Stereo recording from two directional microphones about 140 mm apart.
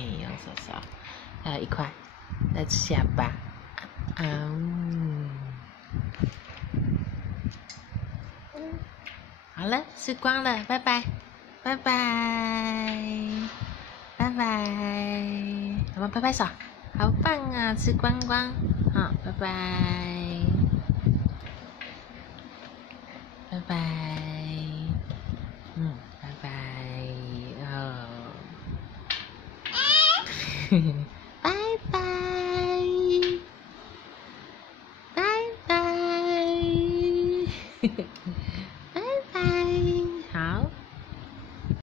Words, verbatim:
用手手，还有一块在下巴，嗯，好了，吃光了，拜拜，拜拜，拜拜，我们拍拍手，好棒啊，吃光光，好，拜拜，拜拜，嗯，拜拜，哦。拜拜，拜拜，拜拜，好。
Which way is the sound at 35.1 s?
5° left (ahead or behind).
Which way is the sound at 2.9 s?
5° left (ahead or behind).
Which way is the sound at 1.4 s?
10° left (ahead or behind).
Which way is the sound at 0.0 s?
10° left (ahead or behind).